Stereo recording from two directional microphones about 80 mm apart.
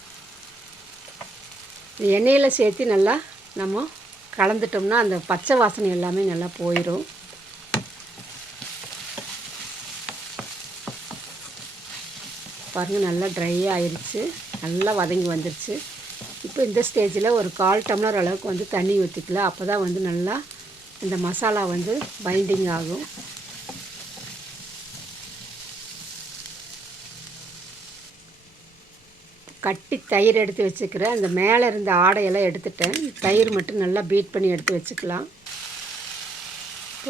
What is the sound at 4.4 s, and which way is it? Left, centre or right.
Speech, centre.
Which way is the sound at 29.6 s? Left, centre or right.
Right.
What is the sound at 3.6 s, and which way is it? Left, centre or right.
Frying, centre.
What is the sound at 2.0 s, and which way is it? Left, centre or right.
Speech, right.